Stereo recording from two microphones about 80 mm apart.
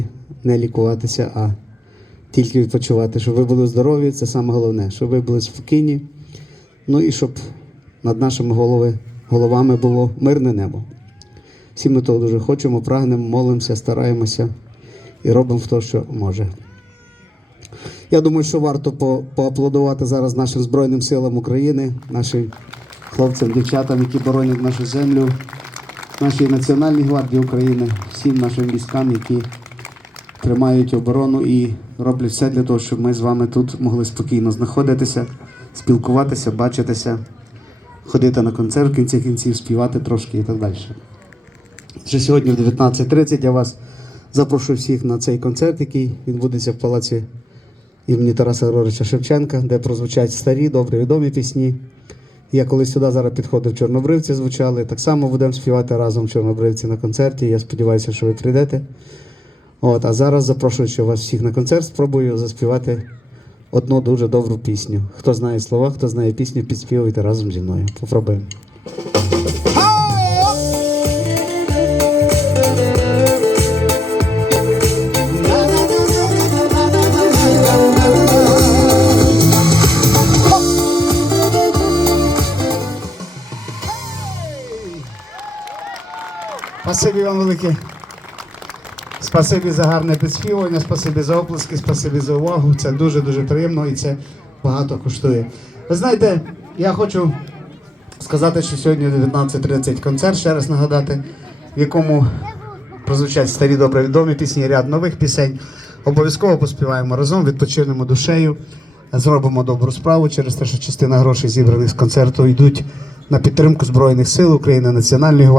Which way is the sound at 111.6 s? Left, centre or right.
Right.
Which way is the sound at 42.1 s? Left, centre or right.
Centre.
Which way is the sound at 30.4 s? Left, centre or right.
Centre.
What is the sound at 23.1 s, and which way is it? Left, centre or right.
Speech, right.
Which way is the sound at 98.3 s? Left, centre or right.
Centre.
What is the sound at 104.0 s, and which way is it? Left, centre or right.
A man's voice, centre.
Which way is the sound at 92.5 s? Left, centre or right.
Centre.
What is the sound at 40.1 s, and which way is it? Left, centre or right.
Speech, centre.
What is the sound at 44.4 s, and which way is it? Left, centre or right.
A man's voice, right.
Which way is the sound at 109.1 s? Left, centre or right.
Right.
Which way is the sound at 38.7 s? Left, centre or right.
Right.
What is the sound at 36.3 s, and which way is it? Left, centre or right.
Speech, right.